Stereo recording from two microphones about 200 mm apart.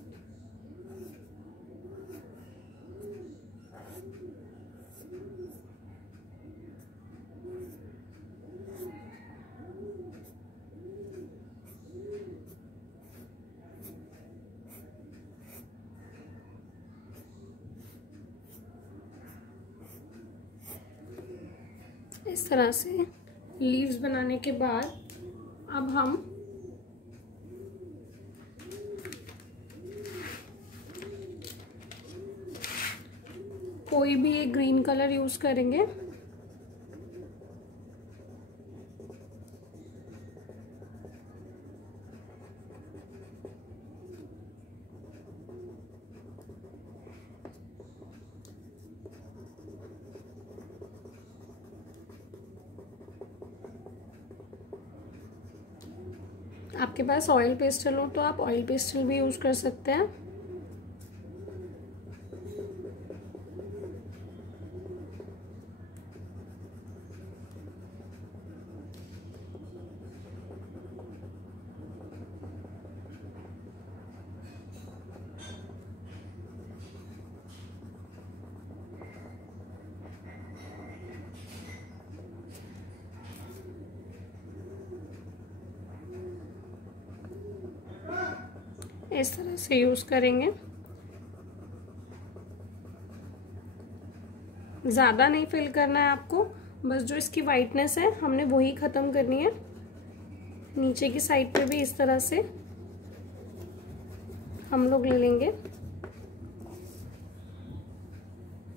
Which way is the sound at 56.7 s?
55° left (ahead or behind).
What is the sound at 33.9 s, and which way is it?
A woman's voice, 60° left (ahead or behind).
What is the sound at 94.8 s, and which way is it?
A woman's voice, 55° left (ahead or behind).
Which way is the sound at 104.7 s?
45° left (ahead or behind).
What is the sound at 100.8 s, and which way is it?
A woman's voice, 50° left (ahead or behind).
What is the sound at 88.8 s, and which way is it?
A woman's voice, 55° left (ahead or behind).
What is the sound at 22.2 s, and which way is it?
A woman's voice, 55° left (ahead or behind).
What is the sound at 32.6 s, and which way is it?
Bird, 45° left (ahead or behind).